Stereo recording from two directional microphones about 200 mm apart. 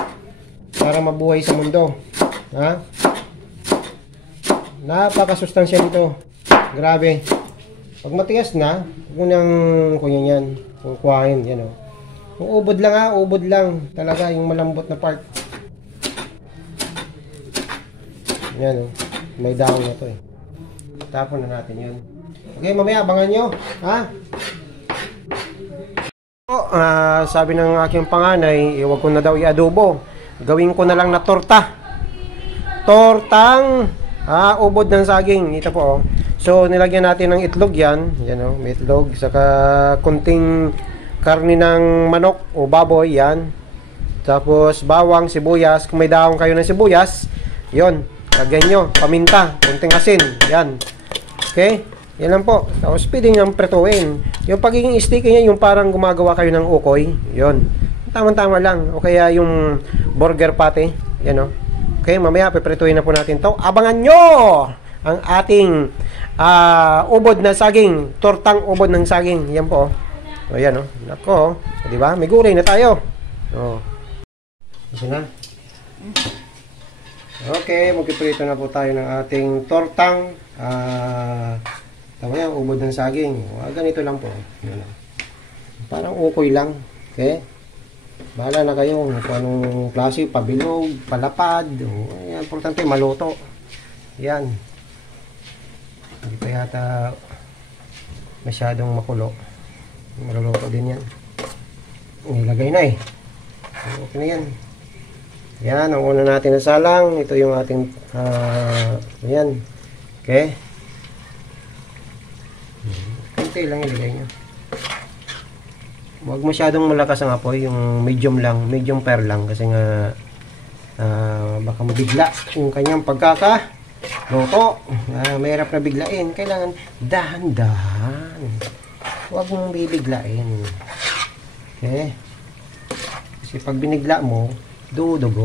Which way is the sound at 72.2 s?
Centre (ahead or behind).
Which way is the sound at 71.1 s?
35° right (ahead or behind).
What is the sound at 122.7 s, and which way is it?
Speech, 5° right (ahead or behind).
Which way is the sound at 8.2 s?
40° left (ahead or behind).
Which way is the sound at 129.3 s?
15° left (ahead or behind).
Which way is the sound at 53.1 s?
Centre (ahead or behind).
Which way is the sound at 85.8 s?
25° left (ahead or behind).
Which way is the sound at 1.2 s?
50° left (ahead or behind).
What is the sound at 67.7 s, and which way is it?
Speech, centre (ahead or behind).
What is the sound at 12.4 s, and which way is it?
A man's voice, 55° left (ahead or behind).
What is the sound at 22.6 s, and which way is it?
Speech, 65° left (ahead or behind).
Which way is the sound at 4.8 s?
50° left (ahead or behind).